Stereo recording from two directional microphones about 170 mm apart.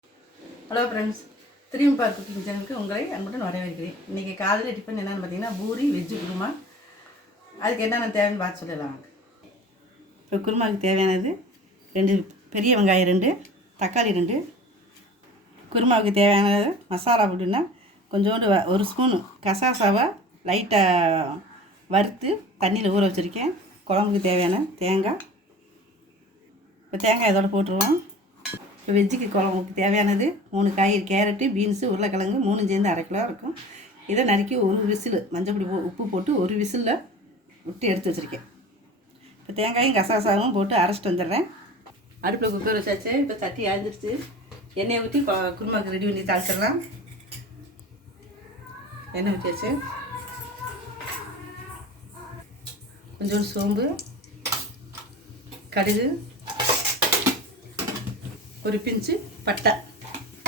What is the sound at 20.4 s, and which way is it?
A woman's voice, 40° right (ahead or behind).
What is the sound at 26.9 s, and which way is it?
A woman's voice, 40° right (ahead or behind).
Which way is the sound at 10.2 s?
40° right (ahead or behind).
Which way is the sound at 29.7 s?
45° right (ahead or behind).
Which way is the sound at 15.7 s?
35° right (ahead or behind).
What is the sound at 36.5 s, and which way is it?
A woman's voice, 45° right (ahead or behind).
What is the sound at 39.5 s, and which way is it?
A woman's voice, 35° right (ahead or behind).